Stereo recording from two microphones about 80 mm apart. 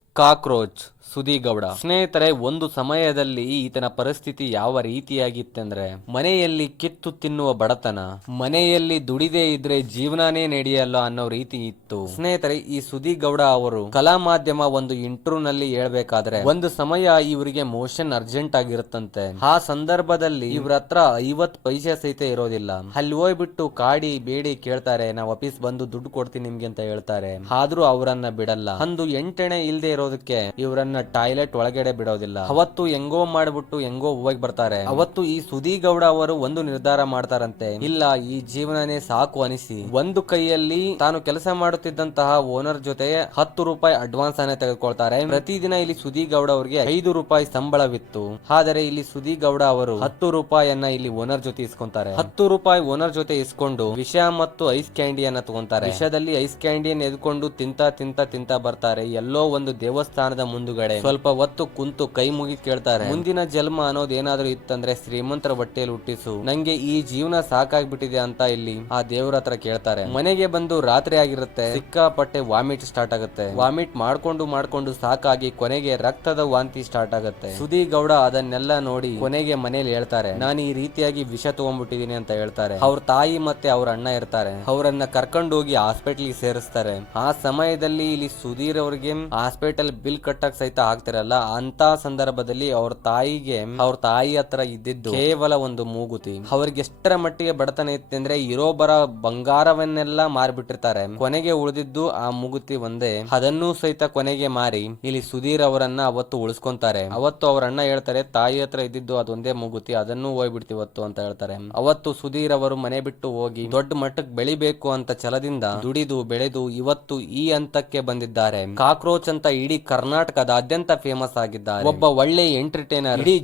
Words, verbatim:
Cockroach ಸುದಿಗೌಡ. ಸ್ನೇಹಿತರೆ, ಒಂದು ಸಮಯದಲ್ಲಿ ಈತನ ಪರಿಸ್ಥಿತಿ ಯಾವ ರೀತಿಯಾಗಿತ್ತೆಂದ್ರೆ, ಮನೆಯಲ್ಲಿ ಕಿತ್ತು ತಿನ್ನುವ ಬಡತನ, ಮನೆಯಲ್ಲಿ ದುಡಿದೇ ಇದ್ರೆ ಜೀವನಾನೇ ನಡೆಯಲ್ಲ ಅನ್ನೋ ರೀತಿ ಇತ್ತು. ಸ್ನೇಹಿತರೆ, ಈ ಸುದಿಗೌಡ ಅವರು ಕಲಾ ಮಾಧ್ಯಮ ಒಂದು ಇಂಟರ್ವ್ಯೂ ನಲ್ಲಿ ಹೇಳ್ಬೇಕಾದ್ರೆ, ಒಂದು ಸಮಯ ಇವರಿಗೆ ಮೋಷನ್ ಅರ್ಜೆಂಟ್ ಆಗಿರುತ್ತಂತೆ. ಆ ಸಂದರ್ಭದಲ್ಲಿ ಇವ್ರ ಹತ್ರ ಐವತ್ ಪೈಸೆ ಸಹಿತ ಇರೋದಿಲ್ಲ. ಅಲ್ಲಿ ಹೋಗ್ಬಿಟ್ಟು ಕಾಡಿ ಬೇಡಿ ಕೇಳ್ತಾರೆ, ನಾವ್ ಆಫೀಸ್ ಬಂದು ದುಡ್ಡು ಕೊಡ್ತೀನಿ ನಿಮ್ಗೆ ಅಂತ ಹೇಳ್ತಾರೆ. ಆದ್ರೂ ಅವರನ್ನ ಬಿಡಲ್ಲ. ಒಂದು ಎಂಟಣೆ ಇಲ್ದೆ ಇರೋದಕ್ಕೆ ಇವರನ್ನ ಟಾಯ್ಲೆಟ್ ಒಳಗಡೆ ಬಿಡೋದಿಲ್ಲ. ಅವತ್ತು ಹೆಂಗೋ ಮಾಡ್ಬಿಟ್ಟು ಹೆಂಗೋ ಹೋಗಿ ಬರ್ತಾರೆ. ಅವತ್ತು ಈ ಸುದಿಗೌಡ ಅವರು ಒಂದು ನಿರ್ಧಾರ ಮಾಡ್ತಾರಂತೆ, ಇಲ್ಲ ಈ ಜೀವನನೇ ಸಾಕು ಅನಿಸಿ ಒಂದು ಕೈಯಲ್ಲಿ ತಾನು ಕೆಲಸ ಮಾಡುತ್ತಿದ್ದಂತಹ ಓನರ್ ಜೊತೆ ಹತ್ತು ರೂಪಾಯಿ ಅಡ್ವಾನ್ಸ್ ಅನ್ನ ತೆಗೆದುಕೊಳ್ತಾರೆ. ಪ್ರತಿದಿನ ಇಲ್ಲಿ ಸುದಿಗೌಡ ಅವರಿಗೆ ಐದು ರೂಪಾಯಿ ಸಂಬಳವಿತ್ತು. ಆದರೆ ಇಲ್ಲಿ ಸುದಿಗೌಡ ಅವರು ಹತ್ತು ರೂಪಾಯಿಯನ್ನ ಇಲ್ಲಿ ಓನರ್ ಜೊತೆ ಇಸ್ಕೊಂತಾರೆ. ಹತ್ತು ರೂಪಾಯಿ ಓನರ್ ಜೊತೆ ಇಸ್ಕೊಂಡು ವಿಷ ಮತ್ತು ಐಸ್ ಕ್ಯಾಂಡಿಯನ್ನ ತಗೊಂತಾರೆ. ವಿಷದಲ್ಲಿ ಐಸ್ ಕ್ಯಾಂಡಿಯನ್ನ ಎದ್ಕೊಂಡು ತಿಂತ ತಿಂತ ತಿಂತ ಬರ್ತಾರೆ. ಎಲ್ಲೋ ಒಂದು ದೇವಸ್ಥಾನದ ಮುಂದುಗಡೆ ಸ್ವಲ್ಪ ಹೊತ್ತು ಕುಂತು ಕೈ ಮುಗಿ ಕೇಳ್ತಾರೆ, ಮುಂದಿನ ಜನ್ಮ ಅನ್ನೋದು ಏನಾದ್ರೂ ಇತ್ತಂದ್ರೆ ಶ್ರೀಮಂತರ ಹೊಟ್ಟೆಯಲ್ಲಿ ಹುಟ್ಟಿಸು, ನಂಗೆ ಈ ಜೀವನ ಸಾಕಾಗ್ಬಿಟ್ಟಿದೆ ಅಂತ ಇಲ್ಲಿ ಆ ದೇವರ ಹತ್ರ ಕೇಳ್ತಾರೆ. ಮನೆಗೆ ಬಂದು ರಾತ್ರಿ ಆಗಿರುತ್ತೆ. ಸಿಕ್ಕಾಪಟ್ಟೆ ವಾಮಿಟ್ ಸ್ಟಾರ್ಟ್ ಆಗುತ್ತೆ. ವಾಮಿಟ್ ಮಾಡ್ಕೊಂಡು ಮಾಡ್ಕೊಂಡು ಸಾಕಾಗಿ ಕೊನೆಗೆ ರಕ್ತದ ವಾಂತಿ ಸ್ಟಾರ್ಟ್ ಆಗುತ್ತೆ. ಸುದಿಗೌಡ ಅದನ್ನೆಲ್ಲ ನೋಡಿ ಕೊನೆಗೆ ಮನೇಲಿ ಹೇಳ್ತಾರೆ, ನಾನು ಈ ರೀತಿಯಾಗಿ ವಿಷ ತಗೊಂಡ್ಬಿಟ್ಟಿದೀನಿ ಅಂತ ಹೇಳ್ತಾರೆ. ಅವ್ರ ತಾಯಿ ಮತ್ತೆ ಅವ್ರ ಅಣ್ಣ ಇರ್ತಾರೆ. ಅವರನ್ನ ಕರ್ಕೊಂಡು ಹೋಗಿ ಹಾಸ್ಪಿಟಲ್ ಸೇರಿಸ್ತಾರೆ. ಆ ಸಮಯದಲ್ಲಿ ಇಲ್ಲಿ ಸುಧೀರ್ ಅವ್ರಿಗೆ ಹಾಸ್ಪಿಟಲ್ ಬಿಲ್ ಕಟ್ಟಕ್ ಸಹಿತ ಆಗ್ತಿರಲ್ಲ. ಅಂತ ಸಂದರ್ಭದಲ್ಲಿ ಅವ್ರ ತಾಯಿಗೆ ಅವ್ರ ತಾಯಿ ಹತ್ರ ಇದ್ದಿದ್ದು ಕೇವಲ ಒಂದು ಮೂಗುತಿ. ಅವ್ರಿಗೆ ಎಷ್ಟರ ಮಟ್ಟಿಗೆ ಬಡತನ ಇತ್ತು ಅಂದ್ರೆ ಇರೋಬರ ಬಂಗಾರವನ್ನೆಲ್ಲ ಮಾರ್ಬಿಟ್ಟಿರ್ತಾರೆ. ಕೊನೆಗೆ ಉಳಿದಿದ್ದು ಆ ಮೂಗುತಿ ಒಂದೇ. ಅದನ್ನೂ ಸಹಿತ ಕೊನೆಗೆ ಮಾರಿ ಇಲ್ಲಿ ಸುಧೀರ್ ಅವರನ್ನ ಅವತ್ತು ಉಳಿಸ್ಕೊಂತಾರೆ. ಅವತ್ತು ಅವ್ರ ಅಣ್ಣ ಹೇಳ್ತಾರೆ, ತಾಯಿ ಹತ್ರ ಇದ್ದಿದ್ದು ಅದೊಂದೇ ಮೂಗುತಿ, ಅದನ್ನು ಹೋಗ್ಬಿಡ್ತೀವತ್ತು ಅಂತ ಹೇಳ್ತಾರೆ. ಅವತ್ತು ಸುಧೀರ್ ಅವರು ಮನೆ ಬಿಟ್ಟು ಹೋಗಿ ದೊಡ್ಡ ಮಟ್ಟಕ್ಕೆ ಬೆಳಿಬೇಕು ಅಂತ ಛಲದಿಂದ ದುಡಿದು ಬೆಳೆದು ಇವತ್ತು ಈ ಹಂತಕ್ಕೆ ಬಂದಿದ್ದಾರೆ. ಕಾಕ್ರೋಚ್ ಅಂತ ಇಡೀ ಕರ್ನಾಟಕದಾದ್ಯಂತ ಫೇಮಸ್ ಆಗಿದ್ದಾರೆ. ಒಬ್ಬ ಒಳ್ಳೆ ಎಂಟರ್ಟೈನರ್.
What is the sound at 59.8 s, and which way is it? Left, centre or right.
Speech, left.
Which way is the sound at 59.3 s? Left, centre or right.
Left.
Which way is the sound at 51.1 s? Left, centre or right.
Left.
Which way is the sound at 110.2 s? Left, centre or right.
Centre.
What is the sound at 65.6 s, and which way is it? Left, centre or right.
Speech, left.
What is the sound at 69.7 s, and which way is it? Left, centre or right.
Speech, left.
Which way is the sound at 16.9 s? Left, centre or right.
Left.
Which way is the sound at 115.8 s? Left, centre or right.
Left.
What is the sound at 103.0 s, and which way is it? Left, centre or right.
Speech, left.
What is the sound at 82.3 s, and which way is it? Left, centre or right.
Speech, left.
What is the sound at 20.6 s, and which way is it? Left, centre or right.
Speech, left.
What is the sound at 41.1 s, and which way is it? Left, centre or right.
Speech, left.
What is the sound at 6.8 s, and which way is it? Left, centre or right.
Speech, left.